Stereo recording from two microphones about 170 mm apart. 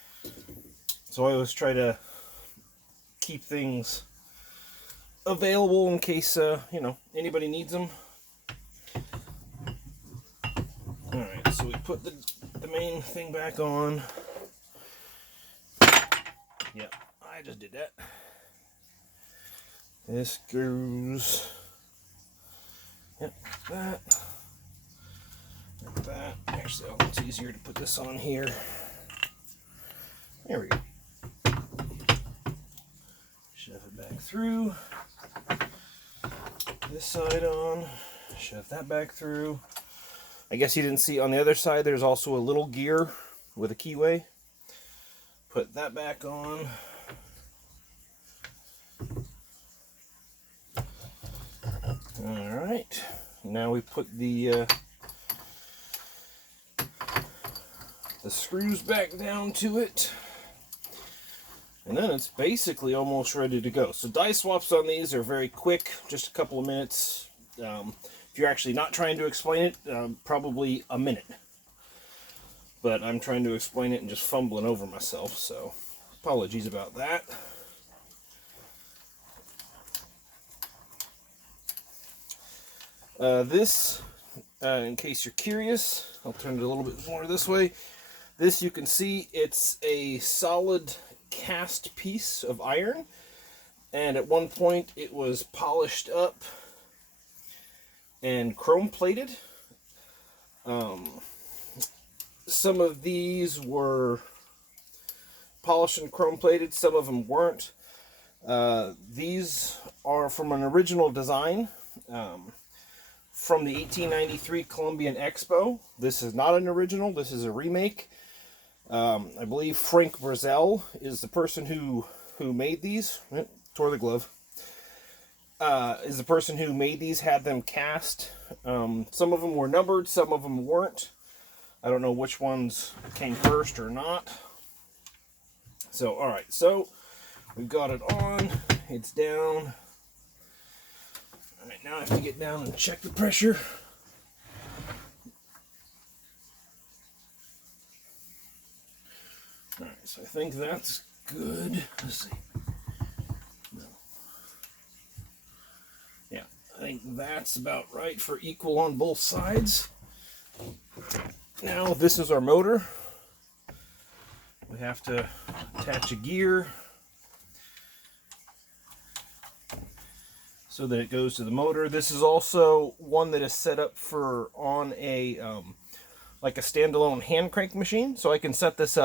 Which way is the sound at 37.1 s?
Centre (ahead or behind).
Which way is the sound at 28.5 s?
15° left (ahead or behind).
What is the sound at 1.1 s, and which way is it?
Speech, 15° left (ahead or behind).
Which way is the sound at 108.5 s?
20° left (ahead or behind).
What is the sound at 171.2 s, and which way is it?
Speech, 10° left (ahead or behind).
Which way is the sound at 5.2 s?
15° left (ahead or behind).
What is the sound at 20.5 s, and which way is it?
Speech, 15° left (ahead or behind).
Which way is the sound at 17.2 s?
Centre (ahead or behind).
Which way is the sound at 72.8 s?
20° left (ahead or behind).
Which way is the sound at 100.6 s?
20° left (ahead or behind).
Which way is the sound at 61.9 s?
20° left (ahead or behind).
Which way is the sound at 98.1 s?
20° left (ahead or behind).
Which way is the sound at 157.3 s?
40° left (ahead or behind).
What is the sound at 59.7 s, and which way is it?
Speech, 20° left (ahead or behind).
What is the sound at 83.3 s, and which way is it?
Speech, 20° left (ahead or behind).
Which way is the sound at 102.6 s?
25° left (ahead or behind).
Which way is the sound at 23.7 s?
15° left (ahead or behind).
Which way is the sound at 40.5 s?
20° left (ahead or behind).